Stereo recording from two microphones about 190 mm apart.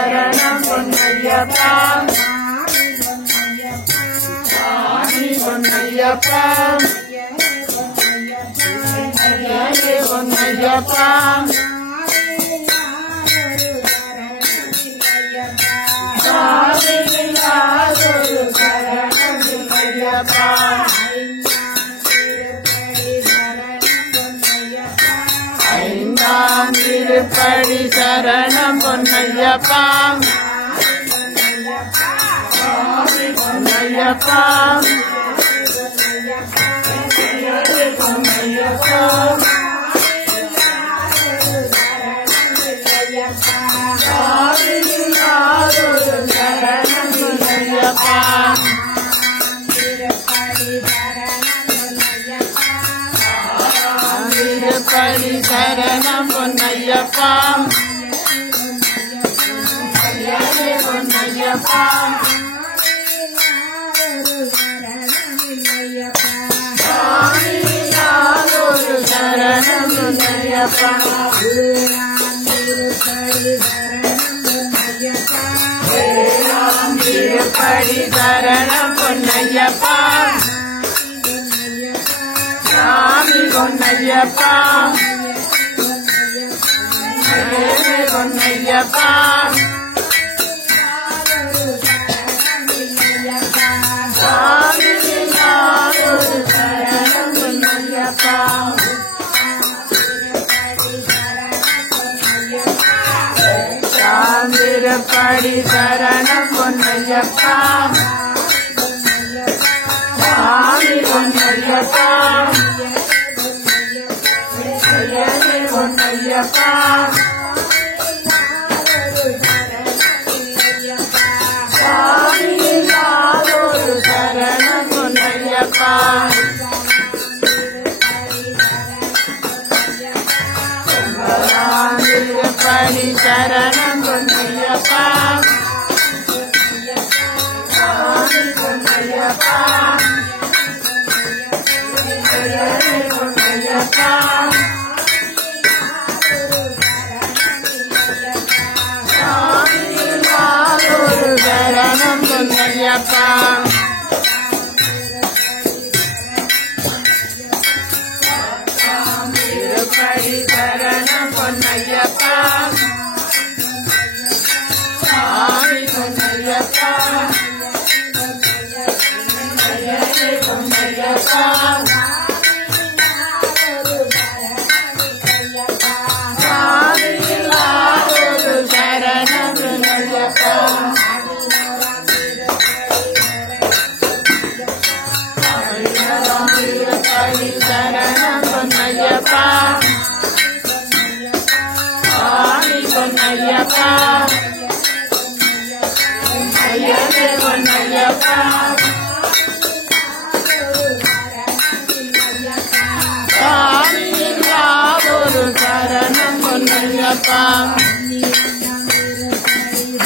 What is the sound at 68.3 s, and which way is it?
Music, centre (ahead or behind).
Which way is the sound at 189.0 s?
10° right (ahead or behind).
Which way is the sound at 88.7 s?
Centre (ahead or behind).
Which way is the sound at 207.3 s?
Centre (ahead or behind).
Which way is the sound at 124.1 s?
10° left (ahead or behind).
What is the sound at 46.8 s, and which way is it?
Music, 15° left (ahead or behind).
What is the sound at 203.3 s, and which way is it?
Music, centre (ahead or behind).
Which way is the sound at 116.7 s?
10° left (ahead or behind).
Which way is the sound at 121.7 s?
15° left (ahead or behind).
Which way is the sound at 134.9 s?
Centre (ahead or behind).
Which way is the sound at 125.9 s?
10° left (ahead or behind).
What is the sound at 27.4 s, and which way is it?
Music, centre (ahead or behind).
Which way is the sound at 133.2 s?
Centre (ahead or behind).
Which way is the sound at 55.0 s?
Centre (ahead or behind).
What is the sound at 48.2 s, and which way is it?
Music, centre (ahead or behind).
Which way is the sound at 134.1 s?
15° left (ahead or behind).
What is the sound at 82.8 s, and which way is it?
Music, 5° left (ahead or behind).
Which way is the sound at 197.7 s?
Centre (ahead or behind).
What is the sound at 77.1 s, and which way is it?
Music, centre (ahead or behind).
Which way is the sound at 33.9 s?
10° left (ahead or behind).